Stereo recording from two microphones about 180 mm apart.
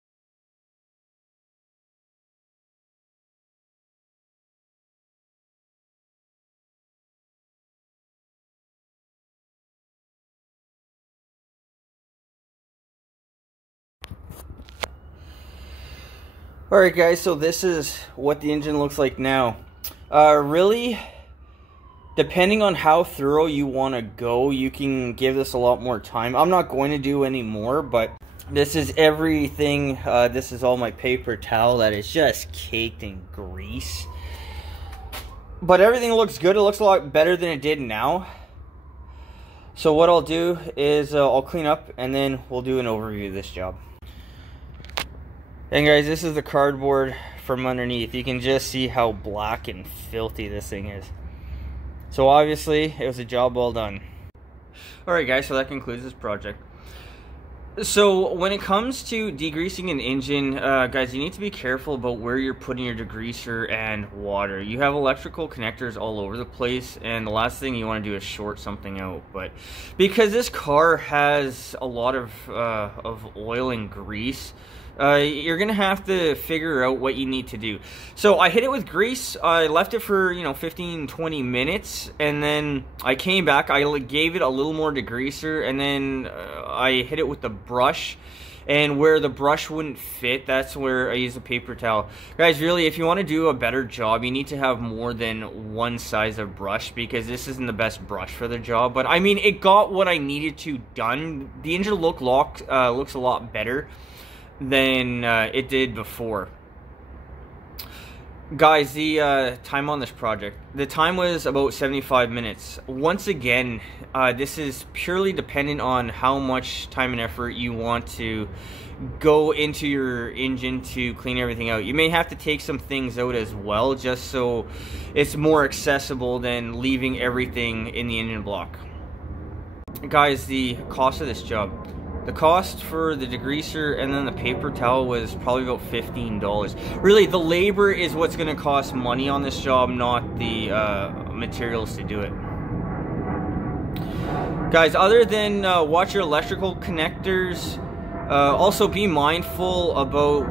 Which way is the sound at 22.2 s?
5° left (ahead or behind).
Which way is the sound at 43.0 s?
5° right (ahead or behind).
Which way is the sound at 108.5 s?
Centre (ahead or behind).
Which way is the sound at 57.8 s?
Centre (ahead or behind).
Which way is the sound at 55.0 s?
5° left (ahead or behind).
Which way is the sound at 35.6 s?
Centre (ahead or behind).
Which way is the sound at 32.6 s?
10° right (ahead or behind).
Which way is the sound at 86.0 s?
Centre (ahead or behind).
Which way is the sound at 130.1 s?
Centre (ahead or behind).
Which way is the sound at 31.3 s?
45° right (ahead or behind).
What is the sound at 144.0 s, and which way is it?
Speech, centre (ahead or behind).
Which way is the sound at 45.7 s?
5° right (ahead or behind).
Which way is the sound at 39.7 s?
5° left (ahead or behind).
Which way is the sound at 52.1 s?
Centre (ahead or behind).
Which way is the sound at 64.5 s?
5° left (ahead or behind).